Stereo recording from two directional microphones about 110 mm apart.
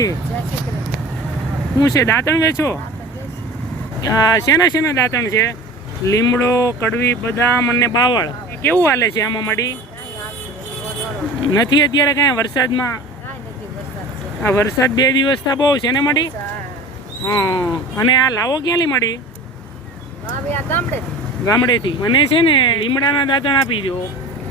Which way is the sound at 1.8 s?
30° left (ahead or behind).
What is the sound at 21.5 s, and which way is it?
Speech, 40° left (ahead or behind).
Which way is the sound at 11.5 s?
40° left (ahead or behind).